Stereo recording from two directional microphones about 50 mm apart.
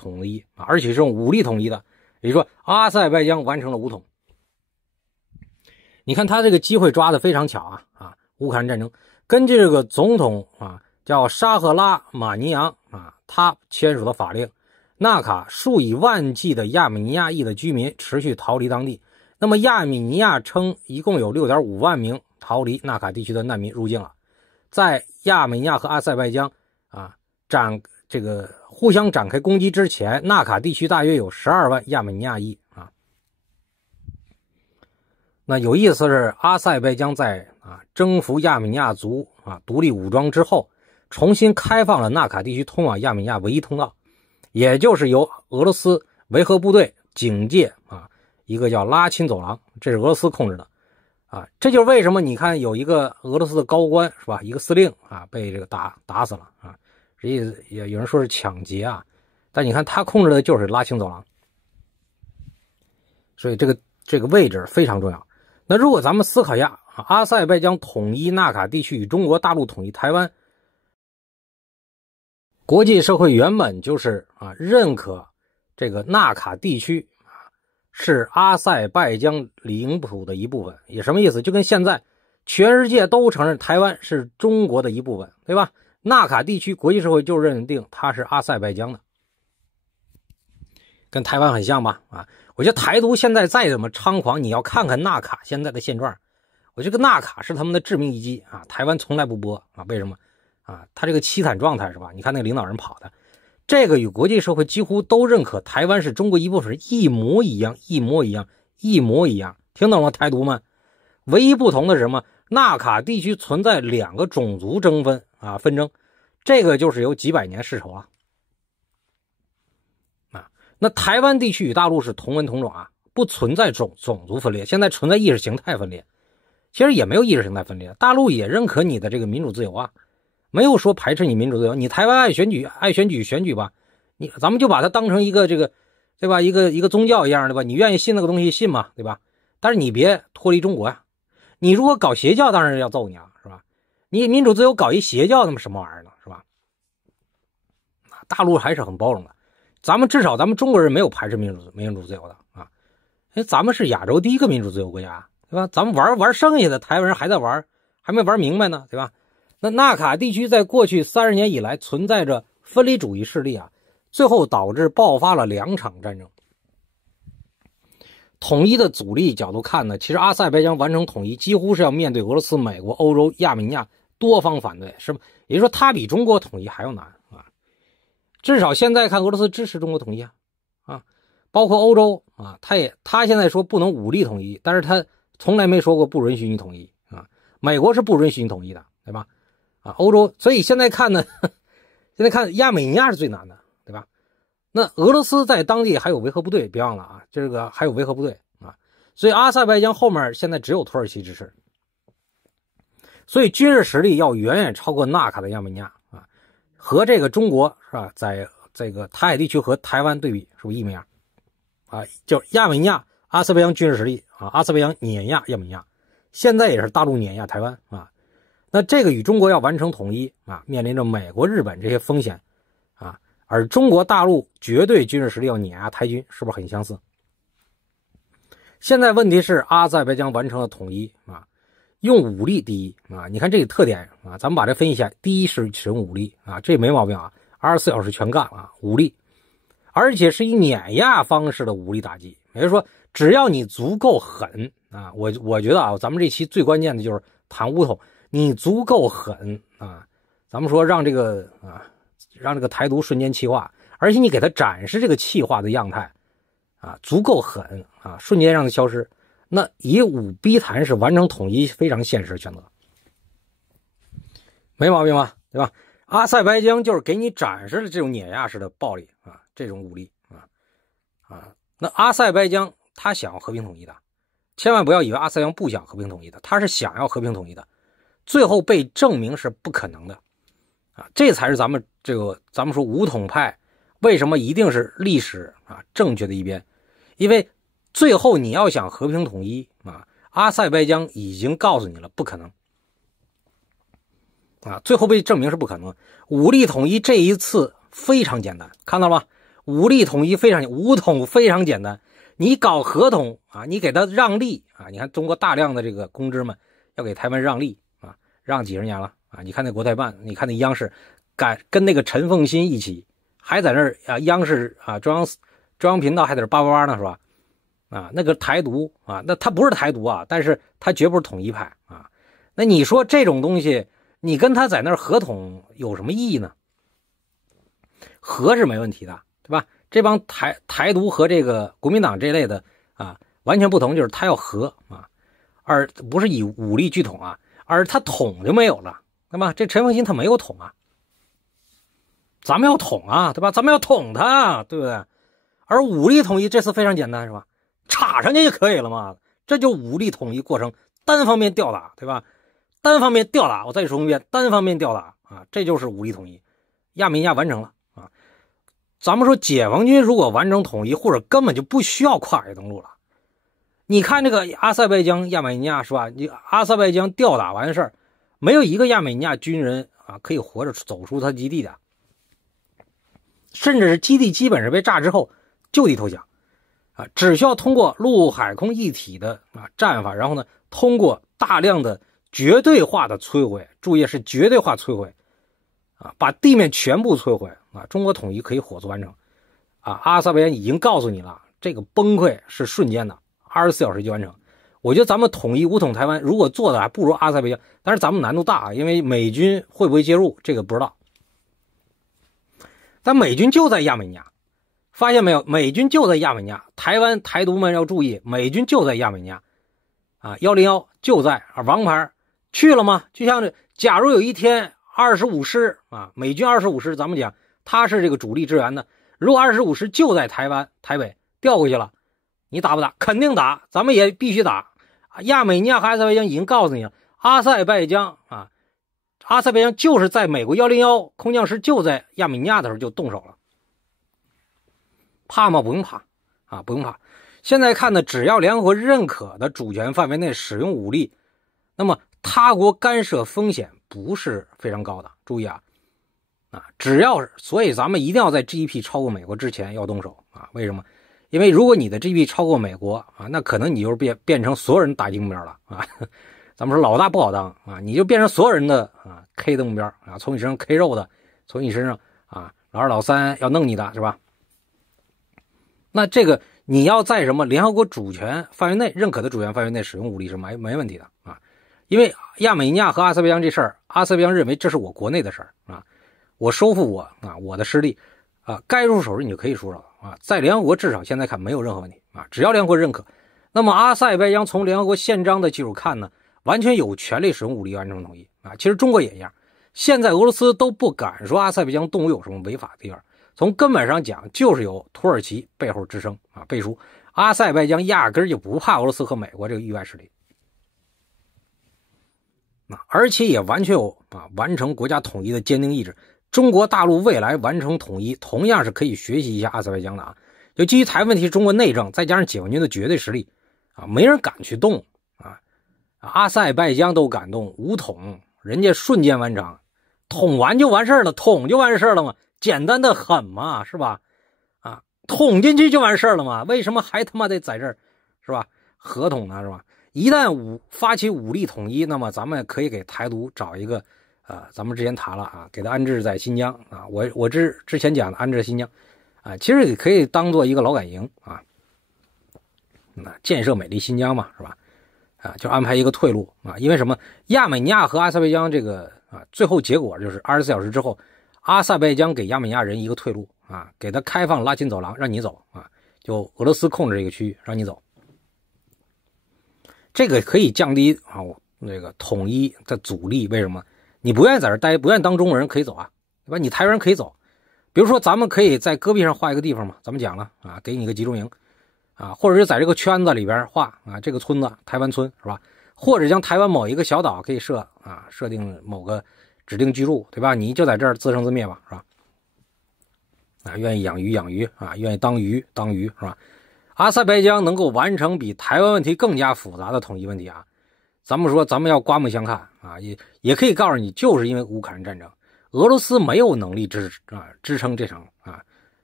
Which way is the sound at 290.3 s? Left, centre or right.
Centre.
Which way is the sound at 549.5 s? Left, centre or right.
Centre.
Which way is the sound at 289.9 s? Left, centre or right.
Centre.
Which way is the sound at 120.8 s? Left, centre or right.
Left.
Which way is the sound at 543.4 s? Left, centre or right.
Centre.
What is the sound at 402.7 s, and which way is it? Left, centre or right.
Speech, left.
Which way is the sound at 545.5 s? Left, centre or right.
Left.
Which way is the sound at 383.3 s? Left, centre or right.
Left.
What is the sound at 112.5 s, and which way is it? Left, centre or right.
Speech, left.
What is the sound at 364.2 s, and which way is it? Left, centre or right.
Speech, centre.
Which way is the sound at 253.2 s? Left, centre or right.
Left.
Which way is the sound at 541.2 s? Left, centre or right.
Centre.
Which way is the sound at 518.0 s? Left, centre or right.
Centre.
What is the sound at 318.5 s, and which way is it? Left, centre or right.
Speech, centre.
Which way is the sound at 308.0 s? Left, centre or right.
Centre.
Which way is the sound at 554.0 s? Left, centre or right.
Left.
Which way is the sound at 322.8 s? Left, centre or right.
Centre.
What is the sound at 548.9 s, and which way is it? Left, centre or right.
Speech, centre.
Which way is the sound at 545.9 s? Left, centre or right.
Centre.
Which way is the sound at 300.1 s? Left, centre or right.
Centre.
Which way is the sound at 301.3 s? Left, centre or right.
Left.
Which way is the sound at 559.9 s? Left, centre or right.
Left.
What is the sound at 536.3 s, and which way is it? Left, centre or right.
Speech, centre.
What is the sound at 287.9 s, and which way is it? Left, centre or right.
Speech, centre.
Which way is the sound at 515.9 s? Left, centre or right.
Left.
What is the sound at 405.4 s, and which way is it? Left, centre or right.
Speech, left.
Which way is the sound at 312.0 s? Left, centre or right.
Centre.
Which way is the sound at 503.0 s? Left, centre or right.
Left.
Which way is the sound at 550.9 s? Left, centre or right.
Centre.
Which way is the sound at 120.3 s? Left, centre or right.
Left.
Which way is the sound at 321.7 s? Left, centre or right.
Centre.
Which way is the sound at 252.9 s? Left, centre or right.
Centre.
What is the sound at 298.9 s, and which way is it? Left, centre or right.
Speech, left.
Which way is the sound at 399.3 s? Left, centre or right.
Centre.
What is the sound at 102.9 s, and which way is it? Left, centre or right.
Speech, left.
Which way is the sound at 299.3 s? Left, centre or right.
Centre.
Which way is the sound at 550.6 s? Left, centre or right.
Centre.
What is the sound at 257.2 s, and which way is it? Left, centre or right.
Speech, left.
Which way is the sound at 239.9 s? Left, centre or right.
Left.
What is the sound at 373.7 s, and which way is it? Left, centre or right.
Speech, left.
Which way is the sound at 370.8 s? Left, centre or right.
Left.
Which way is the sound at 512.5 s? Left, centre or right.
Centre.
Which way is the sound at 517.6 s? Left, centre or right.
Centre.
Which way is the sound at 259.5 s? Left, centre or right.
Left.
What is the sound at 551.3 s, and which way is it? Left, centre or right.
Speech, centre.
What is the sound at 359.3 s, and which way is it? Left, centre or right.
Speech, centre.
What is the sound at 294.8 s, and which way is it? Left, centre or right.
Speech, left.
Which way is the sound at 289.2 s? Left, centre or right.
Centre.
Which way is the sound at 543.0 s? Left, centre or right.
Centre.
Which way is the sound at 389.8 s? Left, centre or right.
Left.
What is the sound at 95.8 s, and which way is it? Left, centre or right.
Speech, left.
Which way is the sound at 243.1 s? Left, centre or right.
Left.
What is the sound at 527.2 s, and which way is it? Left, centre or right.
Speech, left.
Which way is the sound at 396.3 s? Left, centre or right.
Centre.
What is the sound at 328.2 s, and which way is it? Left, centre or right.
Speech, left.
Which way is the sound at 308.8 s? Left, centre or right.
Centre.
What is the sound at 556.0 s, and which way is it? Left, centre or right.
Speech, centre.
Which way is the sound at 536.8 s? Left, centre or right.
Left.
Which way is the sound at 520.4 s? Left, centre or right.
Left.